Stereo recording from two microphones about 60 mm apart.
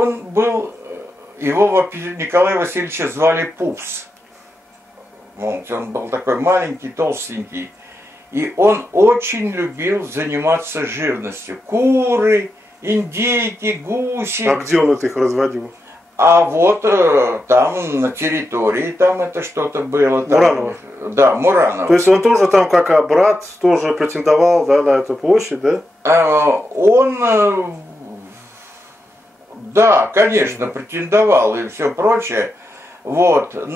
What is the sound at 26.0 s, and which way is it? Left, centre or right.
Speech, right.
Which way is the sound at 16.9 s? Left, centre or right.
Right.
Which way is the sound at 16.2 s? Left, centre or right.
Right.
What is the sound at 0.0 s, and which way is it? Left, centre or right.
Speech, right.